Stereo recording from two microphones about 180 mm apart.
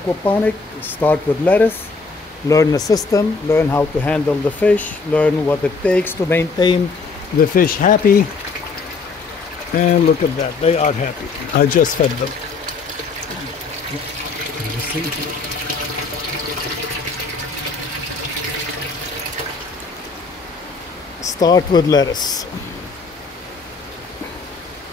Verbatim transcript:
Aquaponic, start with lettuce, learn the system, learn how to handle the fish, learn what it takes to maintain the fish happy. And look at that, they are happy. I just fed them. You see? Start with lettuce.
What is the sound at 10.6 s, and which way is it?
Speech, 40° left (ahead or behind).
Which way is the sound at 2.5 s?
20° left (ahead or behind).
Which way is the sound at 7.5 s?
50° left (ahead or behind).